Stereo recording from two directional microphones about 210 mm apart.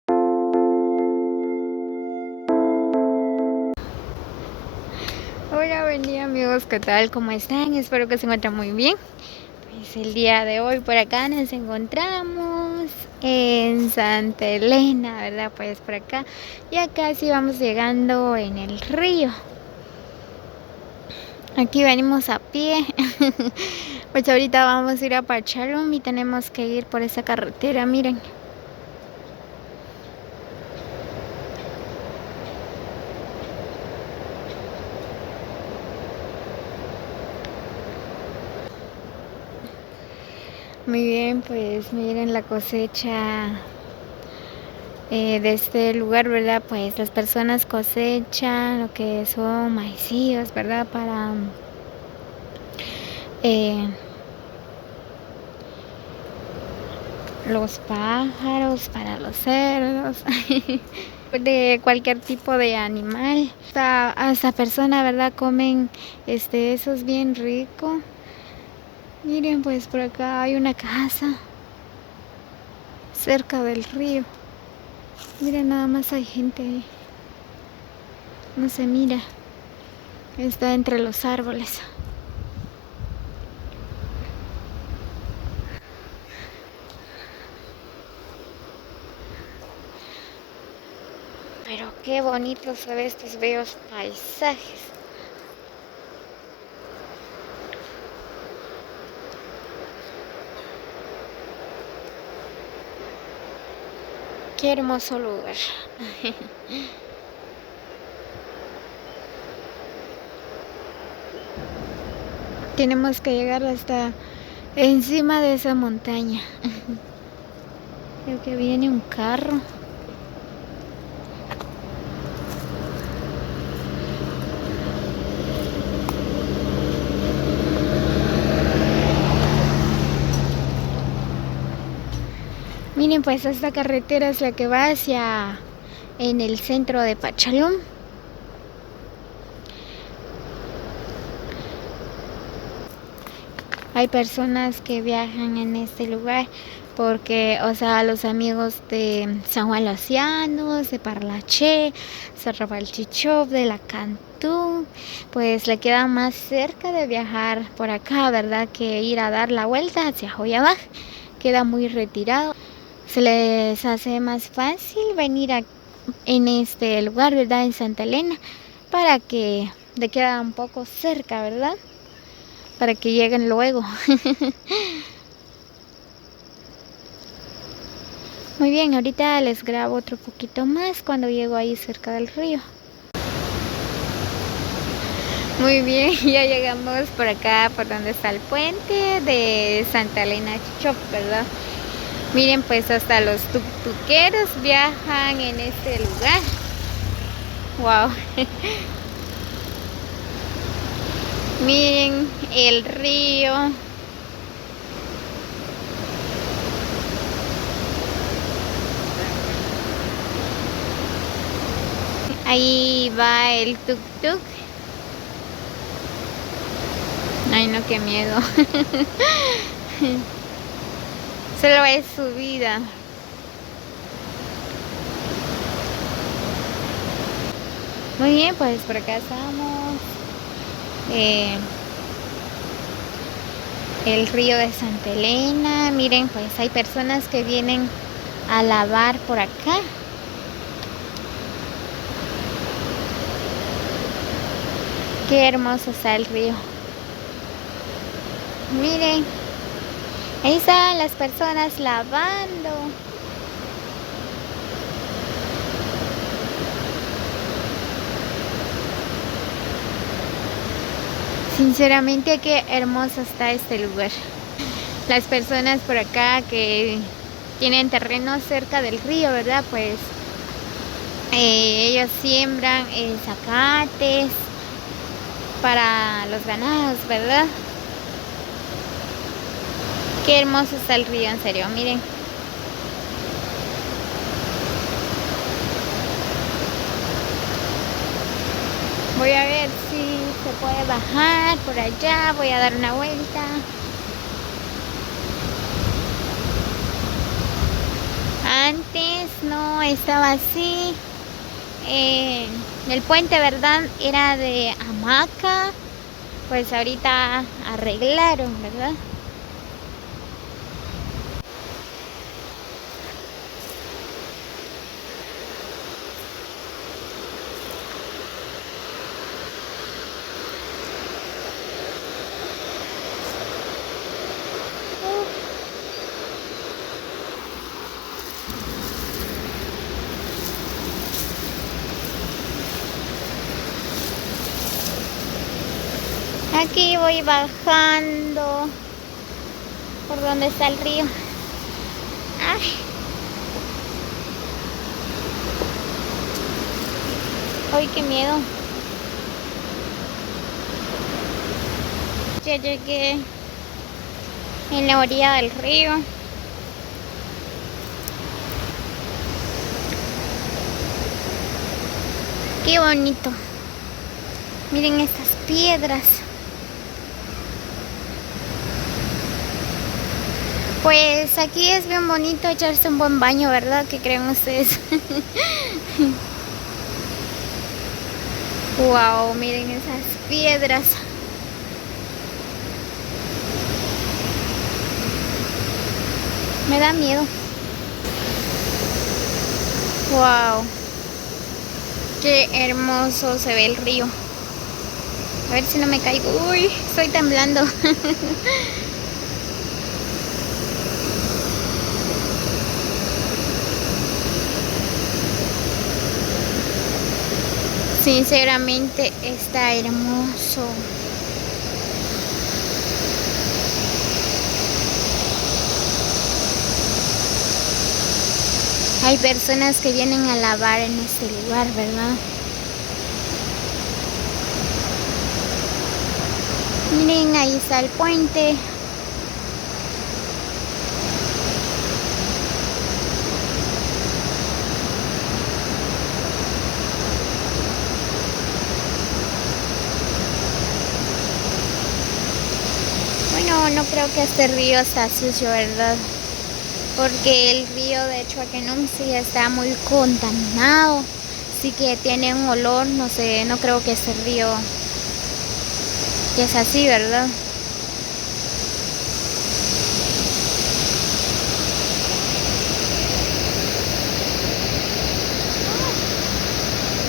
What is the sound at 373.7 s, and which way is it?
Speech, 15° left (ahead or behind).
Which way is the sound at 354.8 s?
10° right (ahead or behind).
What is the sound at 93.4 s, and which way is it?
Speech, 5° right (ahead or behind).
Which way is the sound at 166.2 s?
10° left (ahead or behind).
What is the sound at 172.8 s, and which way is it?
Speech, 5° left (ahead or behind).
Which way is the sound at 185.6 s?
5° right (ahead or behind).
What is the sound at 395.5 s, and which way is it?
Speech, 5° right (ahead or behind).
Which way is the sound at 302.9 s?
5° right (ahead or behind).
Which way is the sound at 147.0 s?
5° left (ahead or behind).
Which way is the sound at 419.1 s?
10° left (ahead or behind).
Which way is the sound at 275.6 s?
Centre (ahead or behind).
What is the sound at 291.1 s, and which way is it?
Speech, 5° left (ahead or behind).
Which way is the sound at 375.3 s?
10° right (ahead or behind).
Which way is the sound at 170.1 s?
10° right (ahead or behind).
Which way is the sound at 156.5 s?
15° right (ahead or behind).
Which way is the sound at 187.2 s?
5° left (ahead or behind).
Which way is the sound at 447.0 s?
5° left (ahead or behind).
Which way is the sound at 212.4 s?
5° left (ahead or behind).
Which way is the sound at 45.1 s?
Centre (ahead or behind).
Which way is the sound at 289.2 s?
10° right (ahead or behind).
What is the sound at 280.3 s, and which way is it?
Speech, 5° left (ahead or behind).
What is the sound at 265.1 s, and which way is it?
Speech, 5° right (ahead or behind).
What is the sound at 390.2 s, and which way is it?
Speech, 10° left (ahead or behind).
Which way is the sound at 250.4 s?
5° left (ahead or behind).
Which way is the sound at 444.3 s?
5° left (ahead or behind).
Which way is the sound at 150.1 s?
10° right (ahead or behind).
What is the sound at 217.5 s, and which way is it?
Speech, centre (ahead or behind).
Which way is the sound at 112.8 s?
Centre (ahead or behind).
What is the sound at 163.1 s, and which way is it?
Speech, 5° left (ahead or behind).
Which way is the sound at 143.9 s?
Centre (ahead or behind).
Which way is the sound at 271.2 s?
Centre (ahead or behind).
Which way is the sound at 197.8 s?
10° left (ahead or behind).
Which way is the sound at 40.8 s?
10° right (ahead or behind).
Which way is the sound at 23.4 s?
Centre (ahead or behind).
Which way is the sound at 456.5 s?
5° left (ahead or behind).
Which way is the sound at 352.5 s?
5° right (ahead or behind).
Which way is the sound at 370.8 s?
Centre (ahead or behind).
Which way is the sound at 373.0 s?
15° left (ahead or behind).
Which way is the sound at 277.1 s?
5° left (ahead or behind).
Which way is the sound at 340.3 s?
15° right (ahead or behind).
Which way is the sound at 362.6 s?
10° right (ahead or behind).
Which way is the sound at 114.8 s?
5° left (ahead or behind).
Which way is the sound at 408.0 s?
5° right (ahead or behind).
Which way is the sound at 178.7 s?
5° left (ahead or behind).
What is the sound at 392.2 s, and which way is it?
Child singing, 5° right (ahead or behind).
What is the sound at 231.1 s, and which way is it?
Speech, centre (ahead or behind).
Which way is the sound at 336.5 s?
5° right (ahead or behind).